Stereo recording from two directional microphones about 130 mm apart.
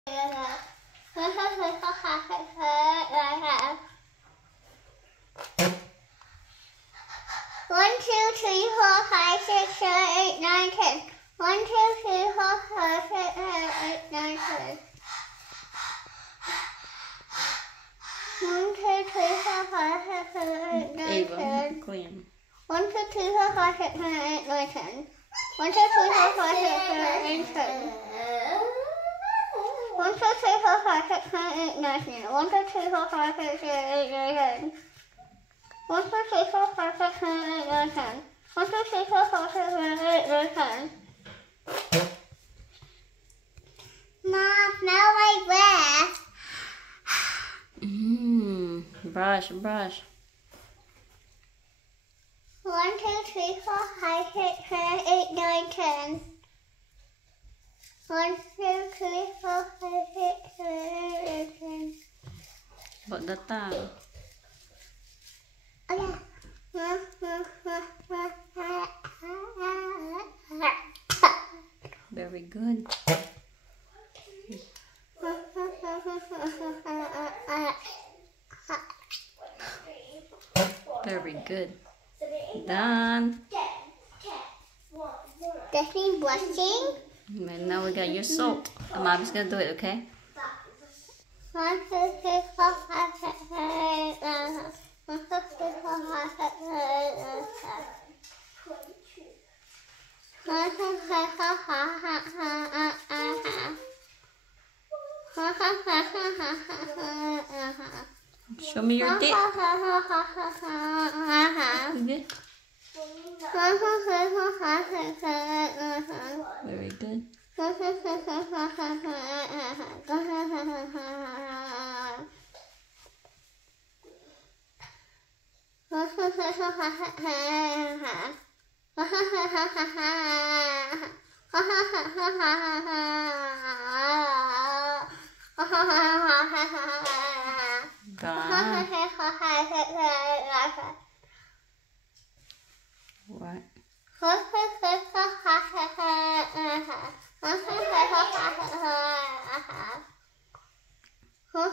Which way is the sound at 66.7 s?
25° right (ahead or behind).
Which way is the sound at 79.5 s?
5° right (ahead or behind).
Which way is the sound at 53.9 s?
5° right (ahead or behind).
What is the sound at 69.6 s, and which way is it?
Babbling, 10° right (ahead or behind).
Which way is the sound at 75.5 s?
10° right (ahead or behind).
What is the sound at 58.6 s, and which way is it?
Child singing, 5° right (ahead or behind).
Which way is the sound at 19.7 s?
5° right (ahead or behind).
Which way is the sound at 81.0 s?
10° right (ahead or behind).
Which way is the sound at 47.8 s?
30° right (ahead or behind).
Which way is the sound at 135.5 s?
15° right (ahead or behind).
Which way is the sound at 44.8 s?
5° right (ahead or behind).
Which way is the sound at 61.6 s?
25° right (ahead or behind).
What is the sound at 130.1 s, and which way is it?
Babbling, 10° right (ahead or behind).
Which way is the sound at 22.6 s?
10° right (ahead or behind).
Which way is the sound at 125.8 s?
10° right (ahead or behind).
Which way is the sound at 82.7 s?
15° right (ahead or behind).